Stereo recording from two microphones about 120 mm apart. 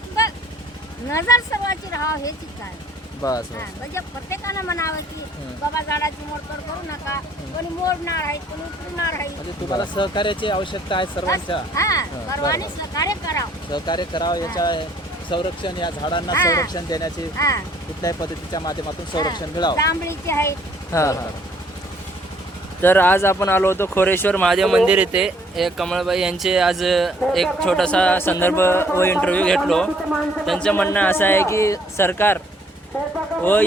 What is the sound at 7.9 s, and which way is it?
Speech, 25° left (ahead or behind).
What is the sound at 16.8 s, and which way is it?
Speech, 30° left (ahead or behind).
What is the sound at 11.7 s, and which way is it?
Speech, 30° left (ahead or behind).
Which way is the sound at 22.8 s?
15° left (ahead or behind).